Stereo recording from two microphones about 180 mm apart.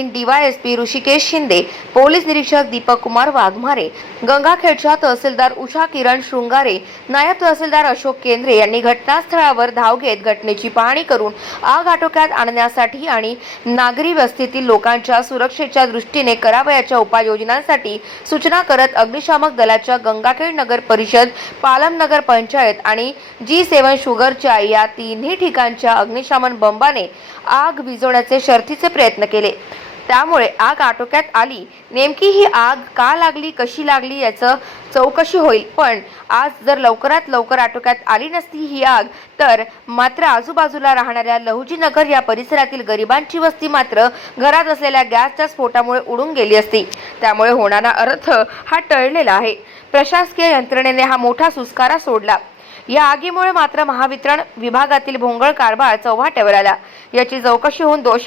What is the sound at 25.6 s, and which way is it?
A woman's voice, 5° right (ahead or behind).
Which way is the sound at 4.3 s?
15° right (ahead or behind).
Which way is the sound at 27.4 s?
15° right (ahead or behind).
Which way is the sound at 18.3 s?
10° right (ahead or behind).